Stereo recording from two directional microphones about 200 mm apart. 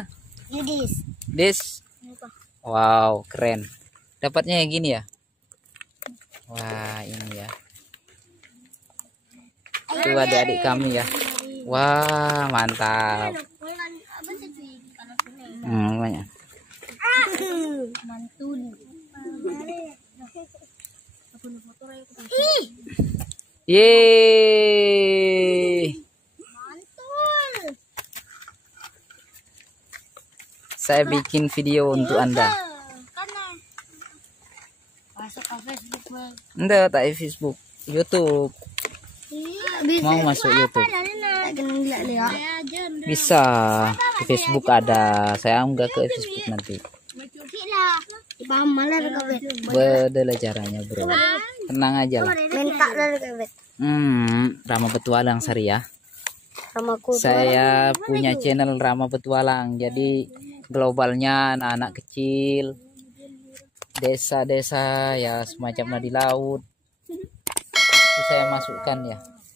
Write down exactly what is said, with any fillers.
Dis. Dis. Wow, keren. Dapatnya yang gini ya? Wah, ini ya. Itu adik-adik kami ya. Wah, mantap. Hmm, banyak. Yeay. Mantul. Saya bikin video untuk Anda. Enggak, tak Facebook, YouTube. Mau masuk YouTube? Bisa. Di Facebook ada. Saya unggah ke Facebook nanti. Beda caranya, bro. Tenang aja lah. Hmm, Rama Petualang Sari ya. Saya punya channel Rama Petualang. Jadi globalnya anak-anak kecil, desa-desa ya semacamnya di laut. Itu saya masukkan ya.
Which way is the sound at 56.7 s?
10° left (ahead or behind).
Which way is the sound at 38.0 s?
25° left (ahead or behind).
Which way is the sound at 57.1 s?
30° left (ahead or behind).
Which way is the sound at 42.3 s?
45° right (ahead or behind).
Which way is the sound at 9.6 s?
50° right (ahead or behind).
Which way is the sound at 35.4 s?
30° left (ahead or behind).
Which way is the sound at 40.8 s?
25° right (ahead or behind).